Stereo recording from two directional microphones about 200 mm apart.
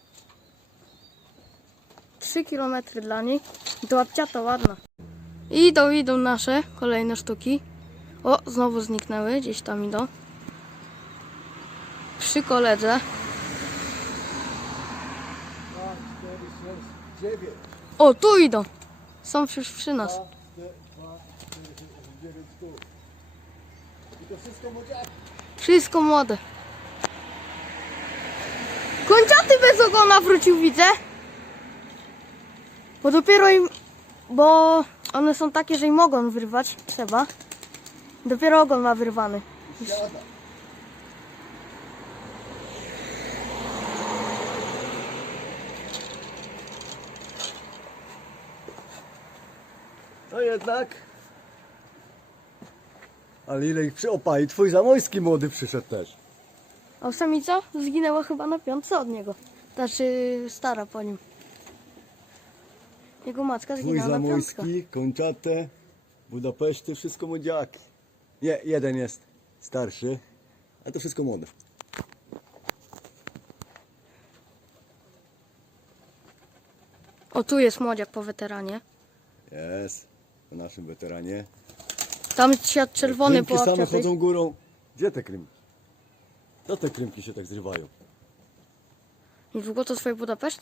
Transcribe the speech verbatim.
trzy kilometry dla niej. I to łapciata ładna. I idą, idą nasze kolejne sztuki. O, znowu zniknęły, gdzieś tam idą. Przy koledze. O, tu idą. Są już przy nas. Wszystko młode. Kończaty bez ogona wrócił, widzę. Bo dopiero im... Bo one są takie, że im ogon wyrwać trzeba. Dopiero ogon ma wyrwany. No jednak. Ale ile ich przyopali. Twój zamojski młody przyszedł też. A samica zginęła chyba na piątce od niego. Znaczy stara po nim. Jego matka zginęła na piątce. Twój zamojski, kończate, Budapeszty, wszystko młodziaki. Nie, jeden jest starszy, a to wszystko młode. O, tu jest młodziak po weteranie. Jest, po naszym weteranie. Tam świat czerwony po same chodzą górą. Gdzie te krymki? To te krymki się tak zrywają. Niedługo to swoje Budapeszt?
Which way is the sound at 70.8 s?
55° left (ahead or behind).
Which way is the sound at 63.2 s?
5° left (ahead or behind).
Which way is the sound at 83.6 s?
50° left (ahead or behind).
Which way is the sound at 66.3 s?
30° left (ahead or behind).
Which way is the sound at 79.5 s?
45° left (ahead or behind).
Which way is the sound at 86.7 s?
25° left (ahead or behind).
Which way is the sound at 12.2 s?
5° left (ahead or behind).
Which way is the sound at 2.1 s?
15° left (ahead or behind).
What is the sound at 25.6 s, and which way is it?
Speech, centre (ahead or behind).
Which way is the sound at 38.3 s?
10° left (ahead or behind).